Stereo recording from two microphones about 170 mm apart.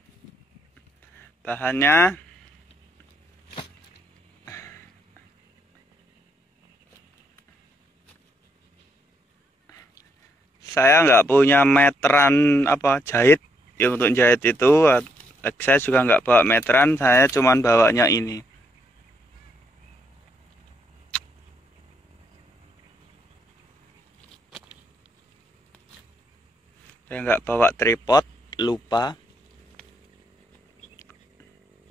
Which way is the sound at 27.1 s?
10° left (ahead or behind).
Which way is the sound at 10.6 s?
15° left (ahead or behind).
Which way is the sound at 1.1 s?
10° left (ahead or behind).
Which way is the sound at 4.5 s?
15° left (ahead or behind).